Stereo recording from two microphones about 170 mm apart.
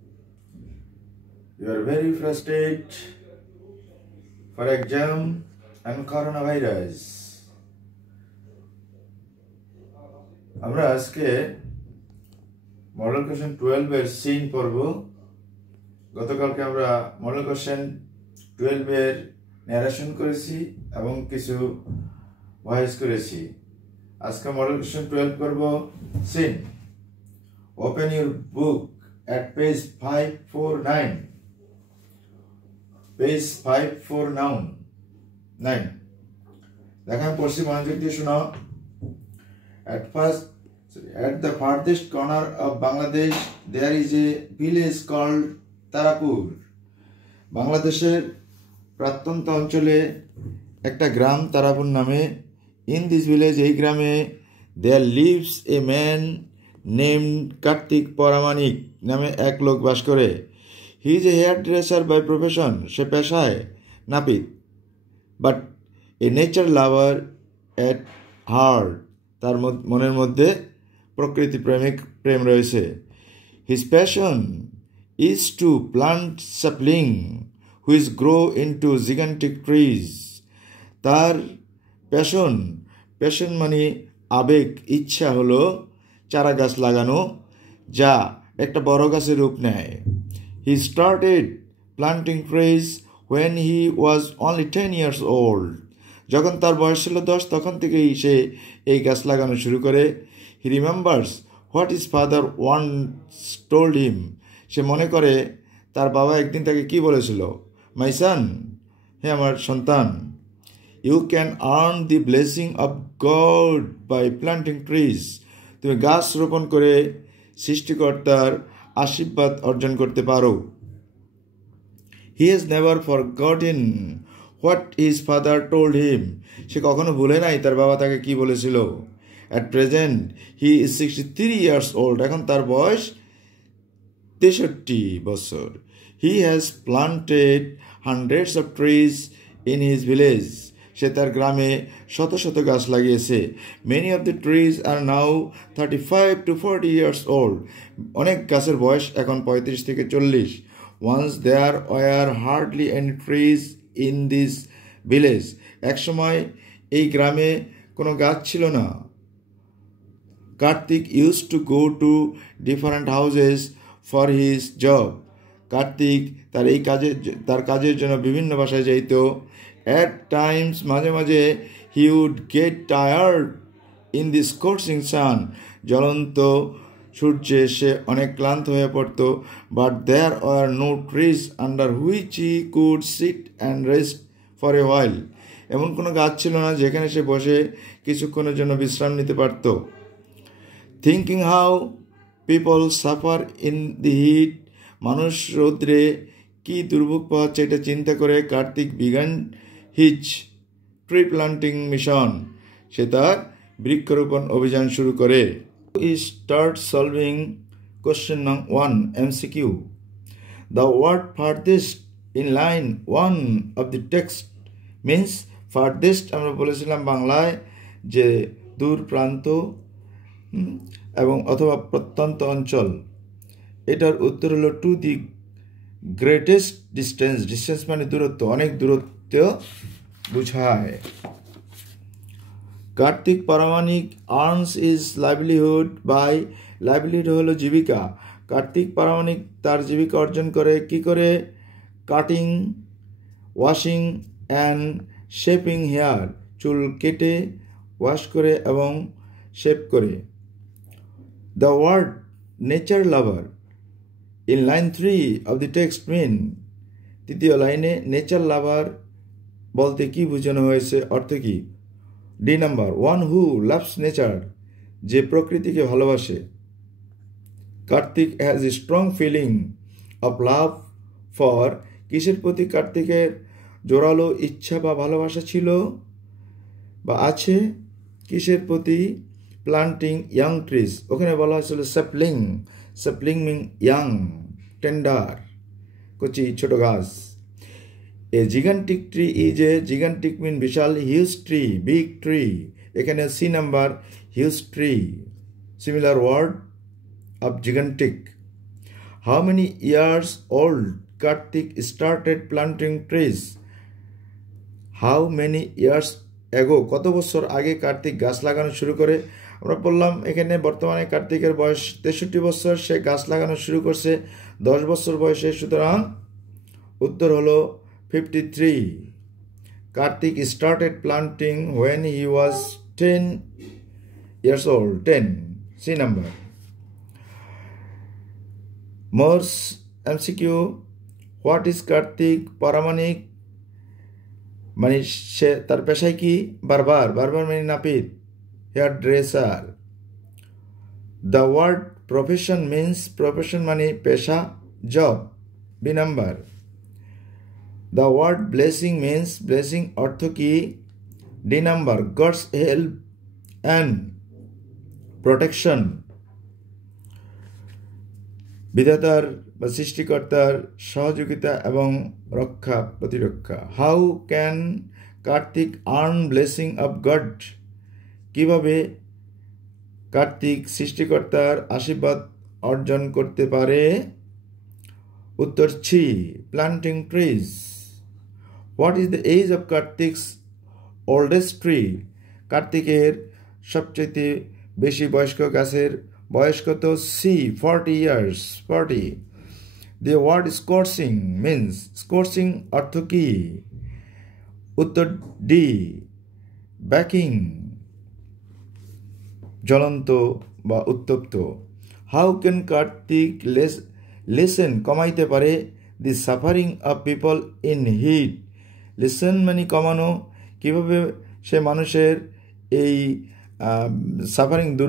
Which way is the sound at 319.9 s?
55° right (ahead or behind).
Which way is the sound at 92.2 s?
45° right (ahead or behind).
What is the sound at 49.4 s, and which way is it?
A man's voice, 60° right (ahead or behind).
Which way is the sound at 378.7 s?
60° right (ahead or behind).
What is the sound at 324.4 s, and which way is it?
Speech, 55° right (ahead or behind).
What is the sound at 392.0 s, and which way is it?
Speech, 65° right (ahead or behind).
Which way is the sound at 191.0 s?
50° right (ahead or behind).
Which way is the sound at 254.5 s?
45° right (ahead or behind).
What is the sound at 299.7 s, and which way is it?
Speech, 55° right (ahead or behind).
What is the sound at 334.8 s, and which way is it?
Speech, 55° right (ahead or behind).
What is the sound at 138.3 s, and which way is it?
Speech, 50° right (ahead or behind).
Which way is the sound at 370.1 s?
55° right (ahead or behind).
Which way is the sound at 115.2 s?
45° right (ahead or behind).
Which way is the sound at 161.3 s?
50° right (ahead or behind).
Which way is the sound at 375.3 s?
60° right (ahead or behind).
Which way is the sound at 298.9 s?
50° right (ahead or behind).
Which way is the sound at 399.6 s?
60° right (ahead or behind).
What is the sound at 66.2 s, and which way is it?
Speech, 40° right (ahead or behind).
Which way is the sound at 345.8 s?
55° right (ahead or behind).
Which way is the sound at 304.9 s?
50° right (ahead or behind).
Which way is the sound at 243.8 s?
40° right (ahead or behind).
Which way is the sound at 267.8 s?
45° right (ahead or behind).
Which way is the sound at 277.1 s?
40° right (ahead or behind).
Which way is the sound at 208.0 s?
50° right (ahead or behind).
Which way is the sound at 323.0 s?
50° right (ahead or behind).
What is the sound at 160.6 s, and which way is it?
Speech, 55° right (ahead or behind).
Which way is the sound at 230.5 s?
65° right (ahead or behind).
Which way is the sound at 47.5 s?
40° right (ahead or behind).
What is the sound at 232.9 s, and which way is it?
Speech, 45° right (ahead or behind).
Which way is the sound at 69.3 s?
40° right (ahead or behind).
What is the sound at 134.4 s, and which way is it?
A man's voice, 50° right (ahead or behind).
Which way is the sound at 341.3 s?
60° right (ahead or behind).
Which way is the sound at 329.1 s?
50° right (ahead or behind).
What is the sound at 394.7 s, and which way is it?
Speech, 70° right (ahead or behind).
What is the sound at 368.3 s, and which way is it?
Speech, 55° right (ahead or behind).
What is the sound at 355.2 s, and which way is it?
Speech, 50° right (ahead or behind).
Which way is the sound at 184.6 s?
50° right (ahead or behind).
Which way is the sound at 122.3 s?
55° right (ahead or behind).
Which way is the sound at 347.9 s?
50° right (ahead or behind).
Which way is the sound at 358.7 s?
50° right (ahead or behind).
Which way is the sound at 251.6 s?
40° right (ahead or behind).